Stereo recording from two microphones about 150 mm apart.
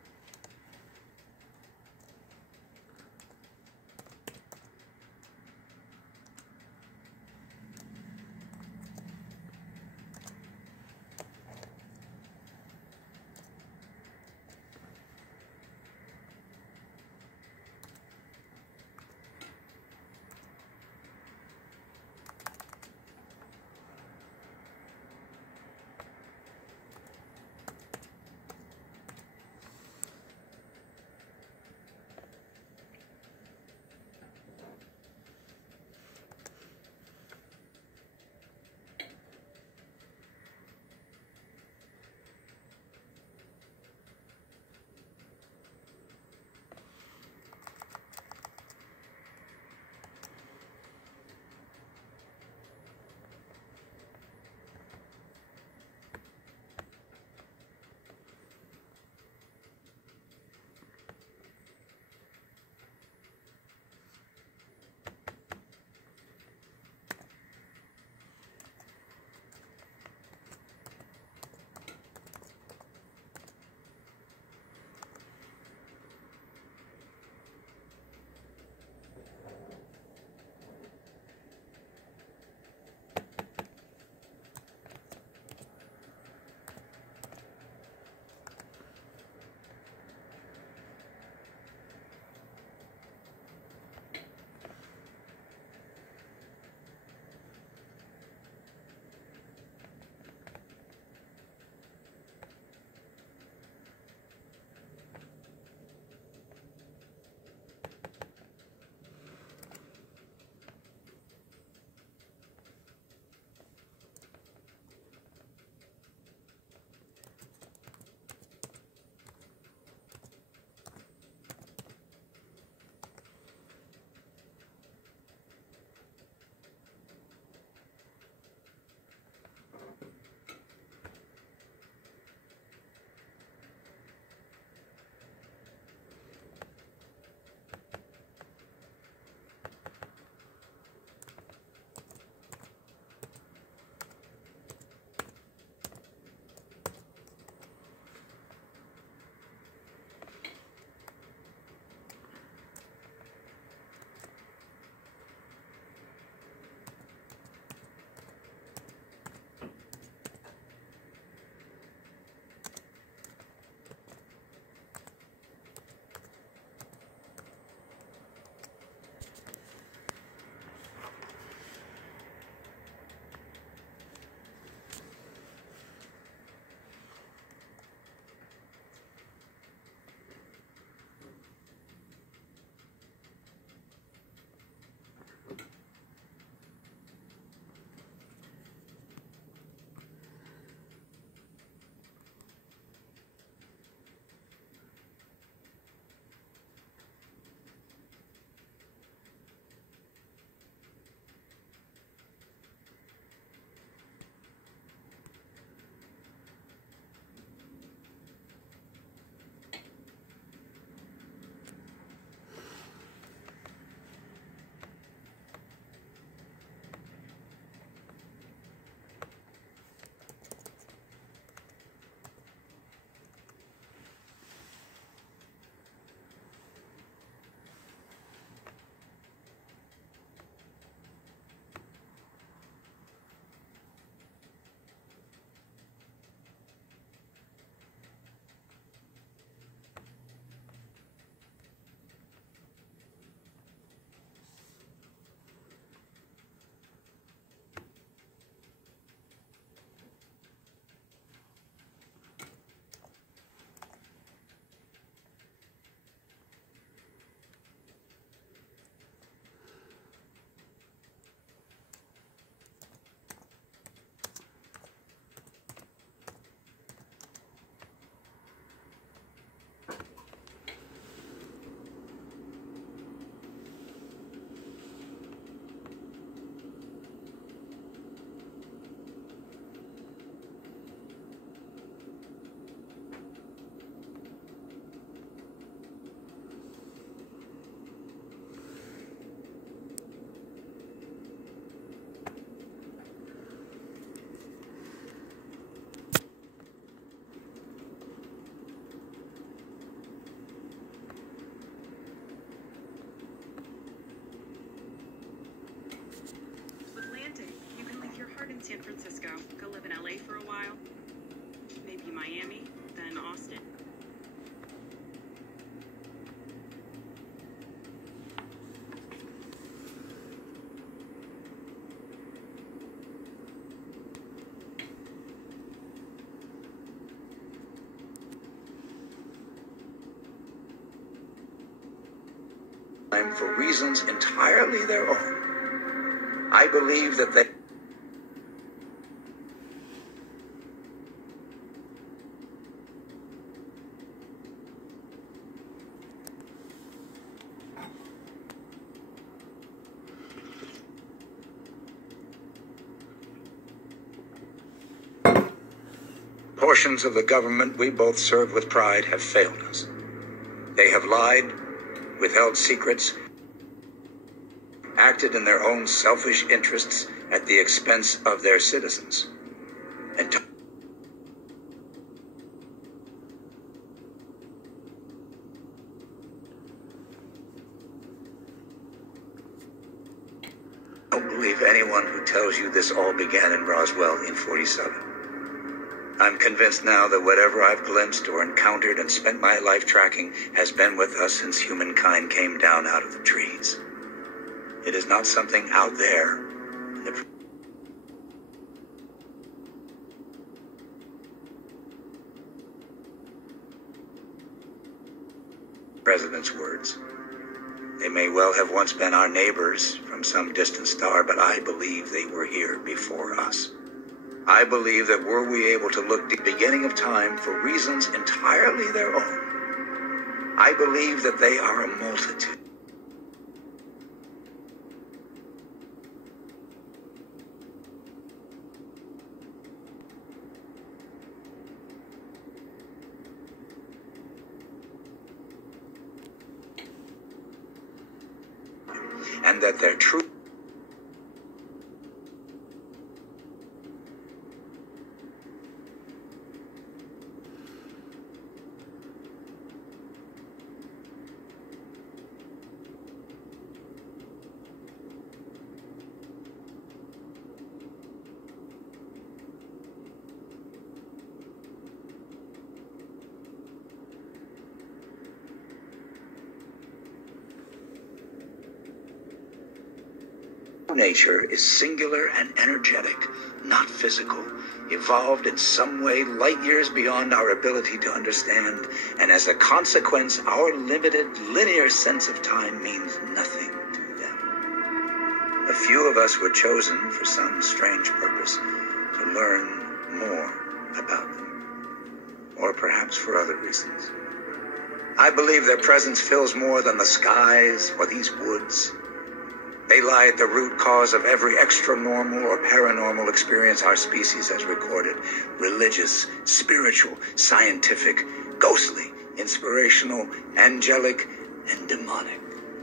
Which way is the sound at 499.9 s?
35° left (ahead or behind).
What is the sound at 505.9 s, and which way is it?
A man's voice, 40° left (ahead or behind).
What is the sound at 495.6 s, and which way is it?
A man's voice, 40° left (ahead or behind).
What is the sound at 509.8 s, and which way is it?
A man's voice, 40° left (ahead or behind).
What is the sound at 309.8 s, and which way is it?
Speech, 10° left (ahead or behind).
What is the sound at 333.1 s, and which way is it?
Speech, 30° left (ahead or behind).